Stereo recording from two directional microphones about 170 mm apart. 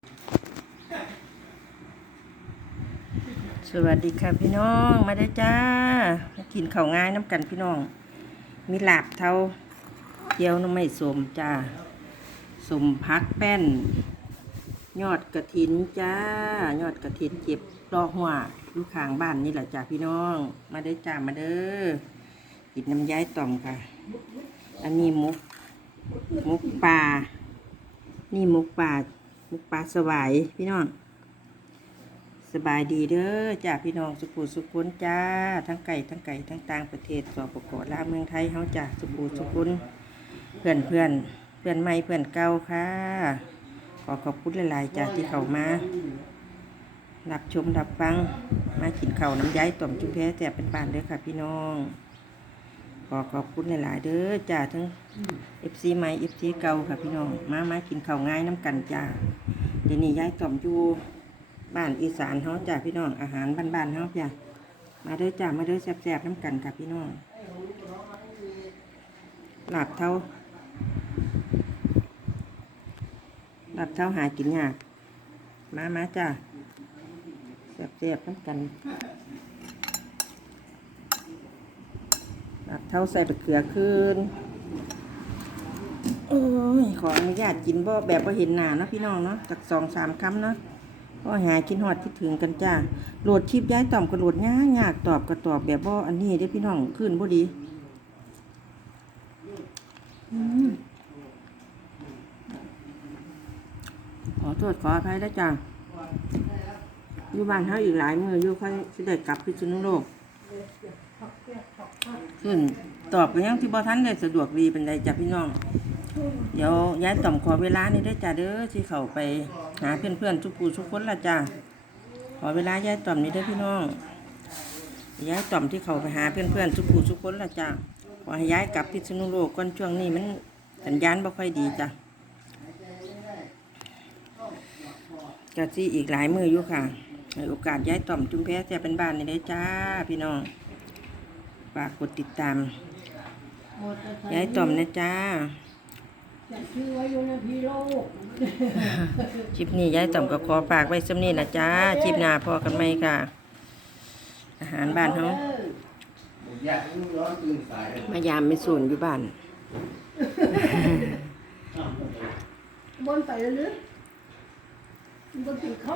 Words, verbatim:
สวัสดีค่ะพี่น้องมาได้จ้ามากินข้าวง่ายน้ำกันพี่น้องมีลาบเทาเกี๊ยวน้ำไม่สมจ้าสมพักแป้นยอดกระถินจ้ายอดกระถินเก็บดอกหัวอยู่ข้างบ้านนี่แหละจ้าพี่น้องมาได้จ้ามาเด้อกินน้ำย้ายต่อมค่ะอันนี้มุกมุกปลานี่มุกปลามุกปลาสวายพี่น้องสบายดีเด้อจ้าพี่น้องสุขุสุขุนจ้าทั้งไก่ทั้งไก่ทั้งต่างประเทศสปป.ลาวเมืองไทยเฮาจ้าสุขุสุขุนเพื่อนเพื่อนเพื่อนใหม่เพื่อนเก่าค่ะขอขอบคุณหลายๆจ้าที่เข้ามารับชมรับฟังมากินข้าวน้ำย้ายต่อมจุ๊บแพ้แซ่บเป็นปานเด้อค่ะพี่น้องขอขอบคุณหลายๆเด้อจ้าทั้ง เอฟ ซี ใหม่ เอฟ ซี เก่าค่ะพี่น้องมามากินข้าวง่ายน้ำกันจ้าเดี๋ยวนี้ย้ายต่อมอยู่บ้านอีสานเฮาจ้าพี่น้องอาหารบ้านๆเฮาจ้ามาเด้อจ้ามาเด้อแซ่บๆน้ำกันค่ะพี่น้องลาบเท่าลาบเท่าหากินยากมามาจ้าแซ่บๆน้ำกันลาบเท่าใส่บะเขือคืนโอ้ยขออนุญาตกินบ่แบบว่าเห็นหน้าเนาะพี่น้องเนาะจากสองสามคำเนาะก็หากินฮอดที่ถึงกันจ้าโหลดคลิปย้ายต่อมกระโหลดยากยากตอบกระตอบแบบว่าอันนี้ได้พี่น้องขึ้นบ่ดีขอโทษขออภัยด้วยจ้าอยู่บ้านเขาอีกหลายมืออยู่ค่อยสิได้กลับพิษณุโลกขึ้นตอบกันยังที่บ่ทันได้สะดวกดีเป็นไรจ้าพี่น้องเดี๋ยวย้ายต่อมขอเวลานี้ได้จ้าเด้อที่เขาไปหาเพื่อนๆทุกผู้ทุกคนละจ้าขอเวลาย้ายต่อมนี้ได้พี่น้องย้ายต่อมที่เขาไปหาเพื่อนๆทุกผู้ทุกคนละจ้าขอให้ย้ายกลับพิษณุโลกก่อนช่วงนี้มันสัญญาณไม่ค่อยดีจ้ากะซี่อีกหลายมืออยู่ค่ะในโอกาสย้ายต่อมจุ้มแพ้แซ่บเป็นบ้านนี่ได้จ้าพี่น้องฝากกดติดตามย้ายต่อมนะจ้าคลิปนี้ย้ายต่อมก็ขอฝากไว้ซ้ำนี้นะจ้าคลิปหน้าพอกันไหมค่ะอาหารบ้านเขามายามไม่สูญอยู่บ้านบนไปเลยบนติดเขา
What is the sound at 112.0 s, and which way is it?
Speech, 5° left (ahead or behind).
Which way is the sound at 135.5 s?
5° left (ahead or behind).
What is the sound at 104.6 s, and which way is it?
Speech, 15° right (ahead or behind).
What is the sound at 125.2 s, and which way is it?
A woman's voice, 5° left (ahead or behind).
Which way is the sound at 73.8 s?
5° right (ahead or behind).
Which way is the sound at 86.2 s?
30° right (ahead or behind).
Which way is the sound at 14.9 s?
Centre (ahead or behind).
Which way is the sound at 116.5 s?
10° left (ahead or behind).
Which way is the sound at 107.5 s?
5° right (ahead or behind).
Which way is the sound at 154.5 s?
5° left (ahead or behind).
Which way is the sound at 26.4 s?
Centre (ahead or behind).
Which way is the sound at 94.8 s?
20° right (ahead or behind).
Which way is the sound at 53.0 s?
5° left (ahead or behind).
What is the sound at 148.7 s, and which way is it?
Speech, centre (ahead or behind).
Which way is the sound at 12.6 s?
Centre (ahead or behind).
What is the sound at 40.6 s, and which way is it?
Speech, 5° left (ahead or behind).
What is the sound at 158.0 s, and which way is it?
Speech, 5° left (ahead or behind).